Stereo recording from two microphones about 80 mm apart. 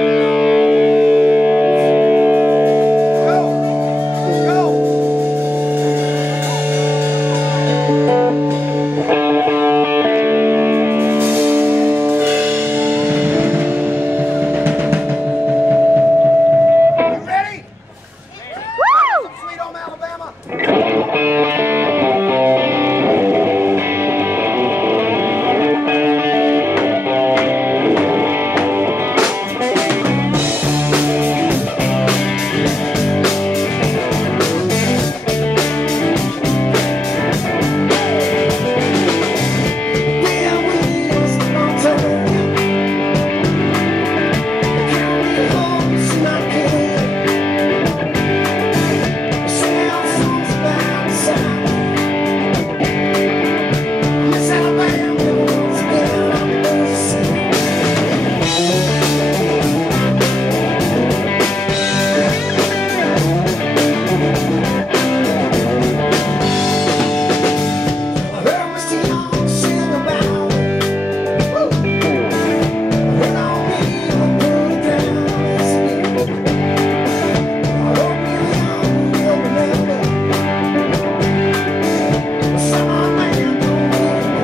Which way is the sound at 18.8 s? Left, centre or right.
Centre.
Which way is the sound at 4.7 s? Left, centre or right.
Right.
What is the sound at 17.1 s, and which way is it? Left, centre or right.
Music, centre.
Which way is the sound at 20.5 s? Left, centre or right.
Right.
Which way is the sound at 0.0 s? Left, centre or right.
Centre.